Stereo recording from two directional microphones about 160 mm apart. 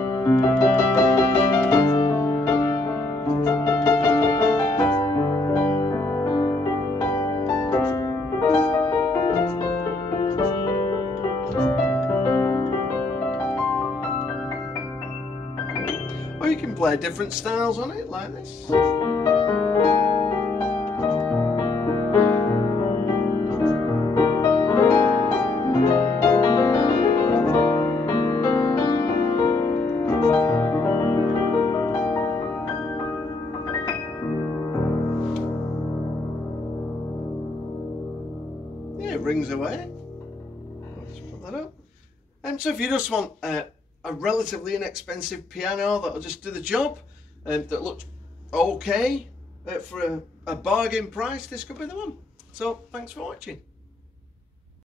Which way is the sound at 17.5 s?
Centre (ahead or behind).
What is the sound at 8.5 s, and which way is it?
Music, 10° left (ahead or behind).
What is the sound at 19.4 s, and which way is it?
Music, 20° left (ahead or behind).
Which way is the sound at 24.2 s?
20° left (ahead or behind).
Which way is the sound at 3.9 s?
30° left (ahead or behind).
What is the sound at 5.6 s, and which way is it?
Music, 10° left (ahead or behind).